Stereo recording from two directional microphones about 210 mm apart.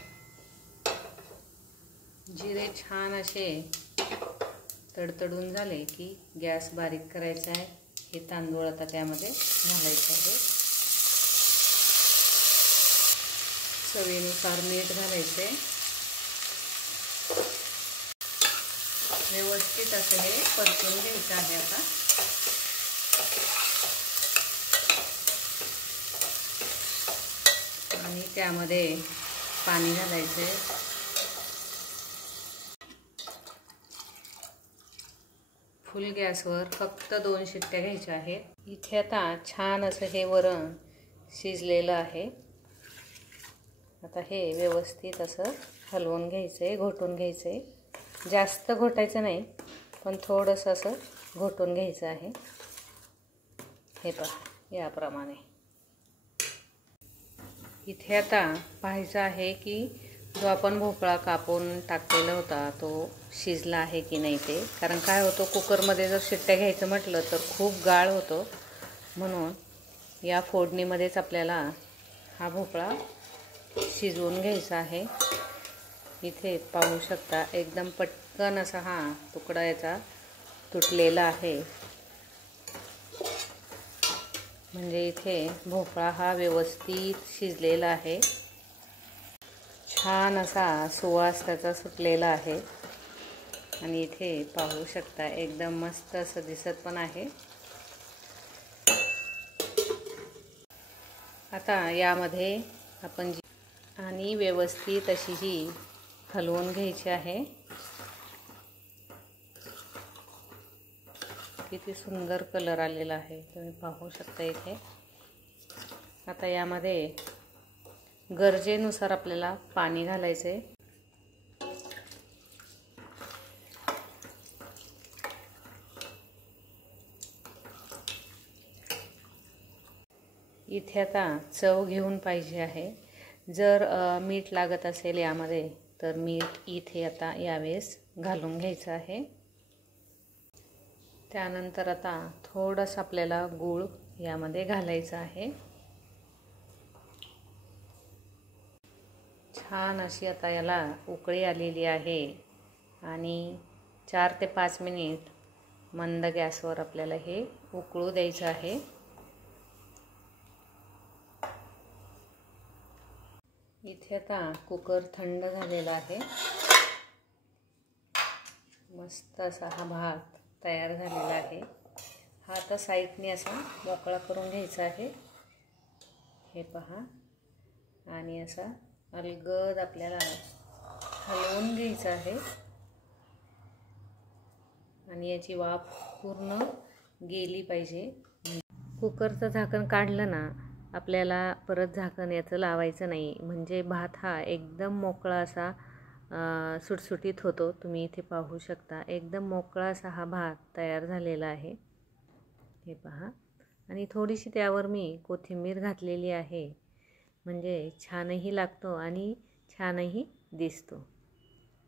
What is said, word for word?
जिरे छान असे तडतडून झाले की गॅस बारीक करायचा आहे। हे तांदूळ आता त्यामध्ये घालायचे आहे। चवीनुसार मीठ घालायचे। व्यवस्थित असं हे परतून घ्यायचं आहे। आता आणि त्यामध्ये पाणी घालायचे। फुल गॅसवर फक्त दोन शिट्ट्या घ्यायच्या आहेत। इथे आता छान असं हे वरण शिजलेलं आहे। आता हे व्यवस्थित असं हलवून घ्यायचे, घोटून घ्यायचे। जास्त घोटायचं नाही, पण थोडंसं असं घोटून घ्यायचं आहे। हे पहा याप्रमाणे। इथे आता पाहायचं आहे की जो आपण भोपळा कापून टाकलेला होता तो शिजला आहे की नाही ते। कारण काय होतं, कुकरमध्ये जर शिट्ट्या घ्यायचं म्हटलं तर खूप गाळ होतो, म्हणून या फोडणीमध्येच आपल्याला हा भोपळा शिजवून घ्यायचा आहे। इथे पाहू शकता एकदम पटकन असा हा तुकडा याचा तुटलेला आहे। म्हणजे इथे भोपळा हा व्यवस्थित शिजलेला आहे। छान असा सुवास त्याचा सुटलेला आहे आणि इथे पाहू शकता एकदम मस्त असं दिसत पण आहे। आता यामध्ये आपण जी आणि व्यवस्थित अशी ही हलवून घ्यायची आहे। किती सुंदर कलर आलेला आहे तुम्ही पाहू शकता इथे। आता यामध्ये गरजेनुसार आपल्याला पाणी घालायचे। इथे आता चव घेऊन पाहिजे आहे। जर मीठ लागत असेल यामध्ये तर मीठ इथे आता यावेळेस घालून घ्यायचं आहे। त्यानंतर आता थोडंसं आपल्याला गूळ यामध्ये घालायचं आहे। छान अशी आता याला उकळी आलेली आहे आणि चार ते पाच मिनिट मंद गॅसवर आपल्याला हे उकळू द्यायचं आहे। इथे आता कुकर थंड झालेला आहे। मस्त असा हा भात तयार झालेला आहे। हा आता साईडने असा मोकळा करून घ्यायचा आहे। हे पहा, आणि असा अलगद आपल्याला हलवून घ्यायचा आहे आणि याची वाफ पूर्ण गेली पाहिजे। कुकरचं झाकण काढलं ना, आपल्याला परत झाकण याचं लावायचं नाही, म्हणजे भात हा एकदम मोकळा असा सुटसुटीत होतो। तुम्ही इथे पाहू शकता एकदम मोकळा असा हा भात तयार झालेला आहे। हे पहा, आणि थोडीशी त्यावर मी कोथिंबीर घातलेली आहे, म्हणजे छानही लागतो आणि छानही दिसतो।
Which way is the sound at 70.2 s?
Centre (ahead or behind).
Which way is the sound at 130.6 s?
10° right (ahead or behind).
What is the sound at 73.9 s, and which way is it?
Stir, 5° left (ahead or behind).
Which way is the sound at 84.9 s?
5° left (ahead or behind).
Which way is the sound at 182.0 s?
35° left (ahead or behind).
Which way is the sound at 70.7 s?
Centre (ahead or behind).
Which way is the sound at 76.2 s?
Centre (ahead or behind).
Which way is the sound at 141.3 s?
5° right (ahead or behind).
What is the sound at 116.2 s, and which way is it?
Speech, 5° right (ahead or behind).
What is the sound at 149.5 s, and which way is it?
A woman's voice, 15° right (ahead or behind).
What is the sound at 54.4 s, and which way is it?
Speech, 5° left (ahead or behind).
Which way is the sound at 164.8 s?
25° left (ahead or behind).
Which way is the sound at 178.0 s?
30° left (ahead or behind).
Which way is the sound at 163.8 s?
20° left (ahead or behind).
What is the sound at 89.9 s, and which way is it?
Speech, 10° left (ahead or behind).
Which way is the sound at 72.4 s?
5° left (ahead or behind).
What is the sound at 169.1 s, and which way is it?
Speech, 20° left (ahead or behind).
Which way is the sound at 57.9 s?
Centre (ahead or behind).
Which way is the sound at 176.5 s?
25° left (ahead or behind).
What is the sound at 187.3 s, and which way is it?
Speech, 30° left (ahead or behind).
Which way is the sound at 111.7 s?
5° left (ahead or behind).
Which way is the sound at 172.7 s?
30° left (ahead or behind).